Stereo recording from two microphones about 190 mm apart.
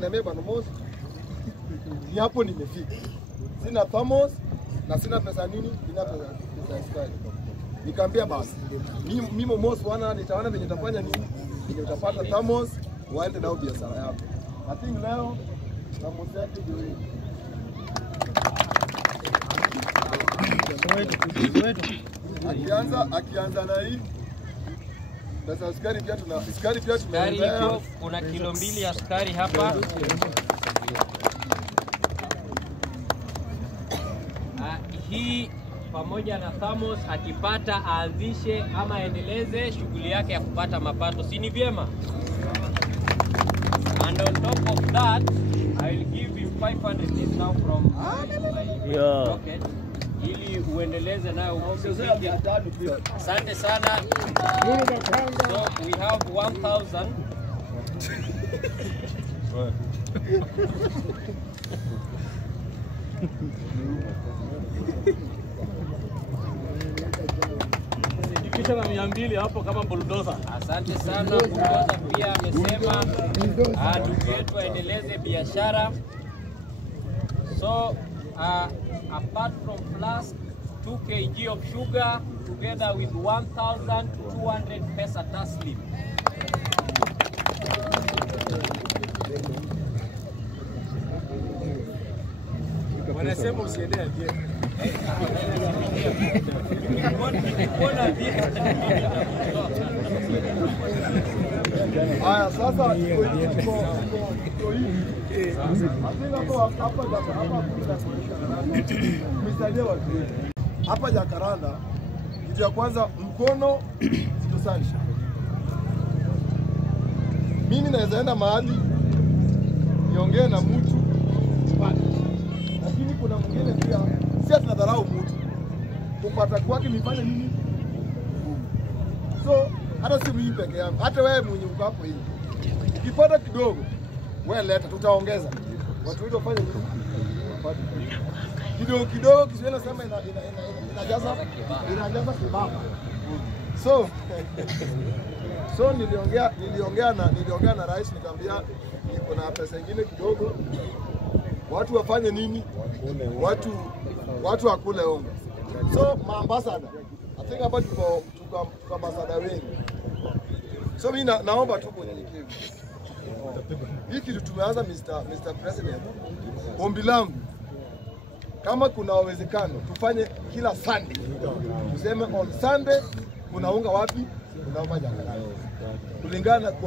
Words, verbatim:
Na mimi bwana Mos. Hapo nimefika. Sina Thomas na sina pesa nini? Sina pesa pesa sukari. Nikamwambia basi. Mimi mimi Mos wana nitaona venye nitafanya nini? Venye utapata Thomas waende nao biashara yako. I think leo na Mos yake ndio hii. Akianza akianza na hii pesa sukari pia tuna sukari pia tumeendea. Kuna kilo mbili ya sukari hapa. Ah, hii pamoja na Thamos akipata aanzishe ama endeleze shughuli yake ya kupata mapato. Si ni vyema? And on top of that, I will give you five hundred this now from my yeah. pocket. Ili uendeleze nayo. Asante sana. So we have one thousand. Kisha na mia mbili hapo kama bulldozer. Asante sana. Bulldozer pia amesema ndugu yetu aendeleze biashara. So uh, apart from plus two kilograms of sugar together with one thousand two hundred pesa taslim. Wanasema usiendea je. Aya sasa iko iko iko hii. Hapa hapa hapa msaidia watu. Hapa Jacaranda kitu ya kwanza mkono sitosanisha. Mimi naweza enda mahali niongee na mtu pale. Lakini kuna mwingine pia si tunadharau mtu. Kupata kwake nifanye nini? So hata si mimi peke yangu, hata wewe mwenye uko hapo hivi. Ukipata kidogo, wewe leta tutaongeza. Watu wetu wafanye nini? Kidogo kidogo kisiwe nasema ina ina inajaza inajaza kibaba. So so niliongea niliongea na niliongea na rais nikamwambia niko na pesa nyingine kidogo. Watu wafanye nini? Watu watu wakule onga. So maambasada, I think about tuko tuko tuko ambasada wengi. So mimi na, naomba tu kwa unyenyekevu. Hii kitu tumeanza Mister Mister President. Ombi langu kama kuna uwezekano tufanye kila Sunday. Tuseme on Sunday kuna unga wapi? Kuna unga Jacaranda. Kulingana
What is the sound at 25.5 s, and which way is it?
Speech, 5° right (ahead or behind).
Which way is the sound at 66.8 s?
45° right (ahead or behind).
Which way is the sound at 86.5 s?
15° left (ahead or behind).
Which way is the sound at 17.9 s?
20° left (ahead or behind).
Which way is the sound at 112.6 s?
10° right (ahead or behind).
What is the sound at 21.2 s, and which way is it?
Speech, 5° left (ahead or behind).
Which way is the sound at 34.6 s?
Centre (ahead or behind).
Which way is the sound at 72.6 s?
45° left (ahead or behind).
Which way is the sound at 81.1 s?
15° left (ahead or behind).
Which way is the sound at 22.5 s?
10° right (ahead or behind).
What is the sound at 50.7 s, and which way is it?
Speech, 15° left (ahead or behind).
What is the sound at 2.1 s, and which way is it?
Speech, 5° right (ahead or behind).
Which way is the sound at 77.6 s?
20° left (ahead or behind).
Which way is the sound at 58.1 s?
70° left (ahead or behind).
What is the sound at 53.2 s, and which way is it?
Speech, 15° left (ahead or behind).